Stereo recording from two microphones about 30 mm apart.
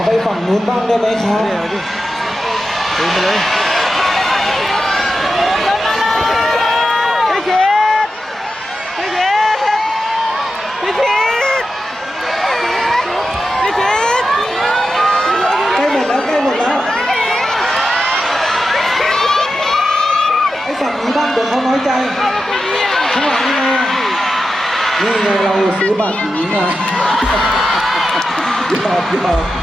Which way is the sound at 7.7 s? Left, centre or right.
Centre.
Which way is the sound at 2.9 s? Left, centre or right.
Centre.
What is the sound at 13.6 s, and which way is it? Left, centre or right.
Run, centre.